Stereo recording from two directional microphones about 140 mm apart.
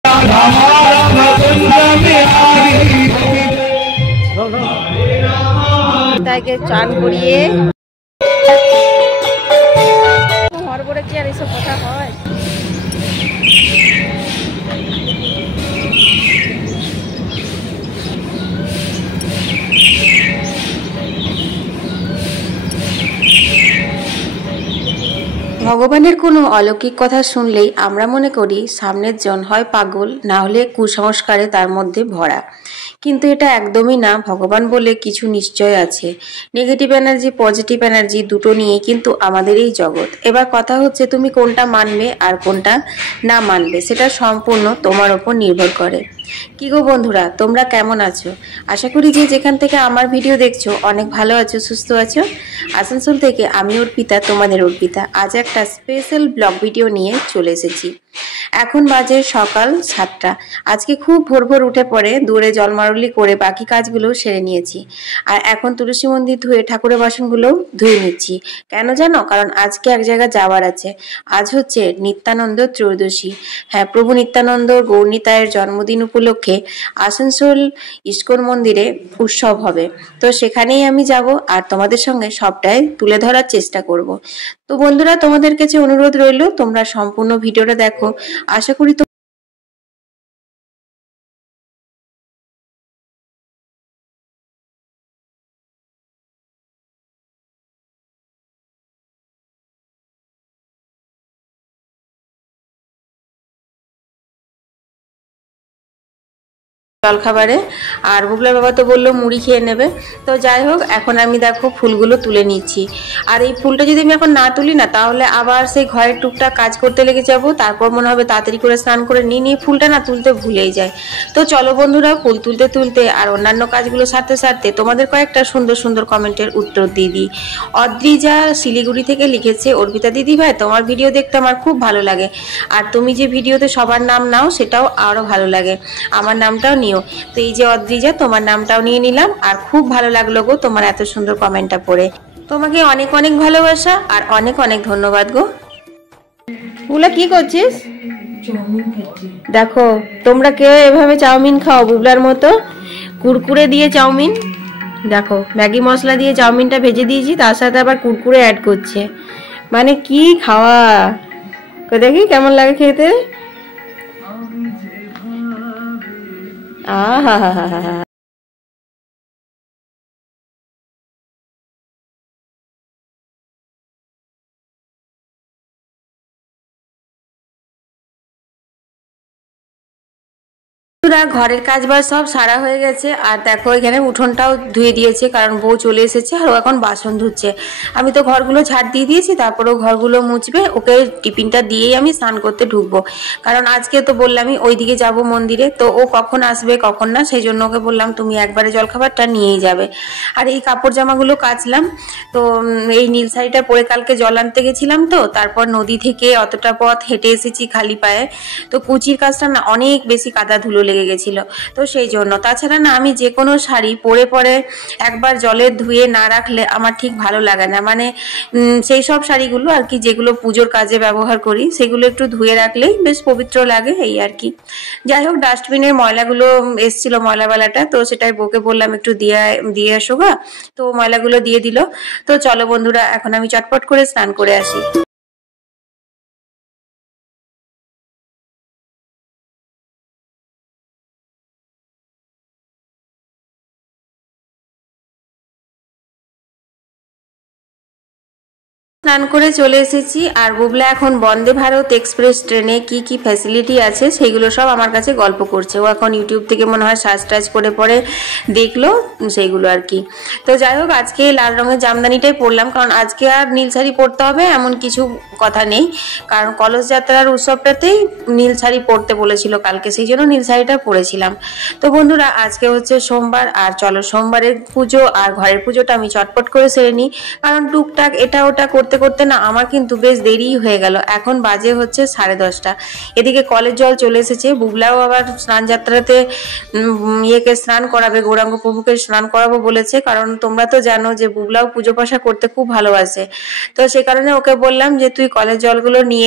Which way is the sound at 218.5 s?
30° right (ahead or behind).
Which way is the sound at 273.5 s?
50° right (ahead or behind).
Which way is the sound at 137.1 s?
45° right (ahead or behind).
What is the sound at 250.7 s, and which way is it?
A woman's voice, 40° right (ahead or behind).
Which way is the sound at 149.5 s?
5° left (ahead or behind).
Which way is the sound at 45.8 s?
40° right (ahead or behind).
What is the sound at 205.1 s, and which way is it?
A woman's voice, 45° right (ahead or behind).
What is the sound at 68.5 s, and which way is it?
Speech, 45° right (ahead or behind).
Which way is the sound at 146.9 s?
5° left (ahead or behind).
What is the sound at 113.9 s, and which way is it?
A woman's voice, 40° right (ahead or behind).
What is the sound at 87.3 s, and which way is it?
Speech, 45° right (ahead or behind).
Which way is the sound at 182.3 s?
40° right (ahead or behind).